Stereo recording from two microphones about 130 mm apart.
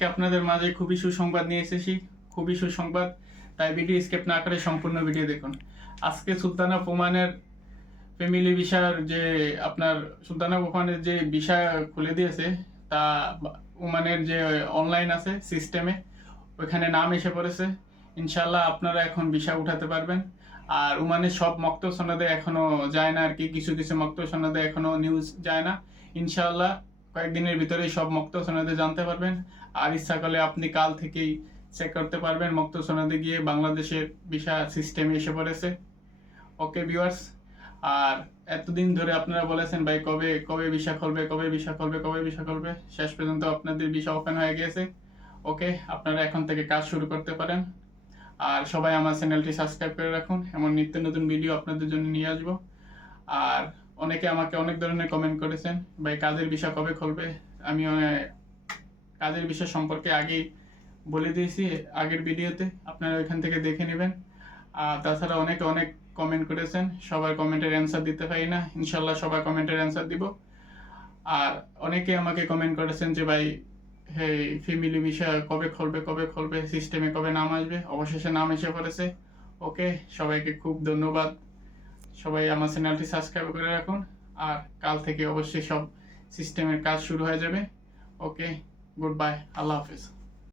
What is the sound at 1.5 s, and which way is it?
Speech, 10° right (ahead or behind).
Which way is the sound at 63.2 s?
55° right (ahead or behind).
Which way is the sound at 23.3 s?
50° right (ahead or behind).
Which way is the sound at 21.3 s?
10° right (ahead or behind).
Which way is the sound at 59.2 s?
55° right (ahead or behind).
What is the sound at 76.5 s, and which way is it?
Speech, 55° right (ahead or behind).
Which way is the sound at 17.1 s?
10° right (ahead or behind).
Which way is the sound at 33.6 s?
50° right (ahead or behind).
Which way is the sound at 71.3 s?
50° right (ahead or behind).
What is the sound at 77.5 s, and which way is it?
Speech, 15° right (ahead or behind).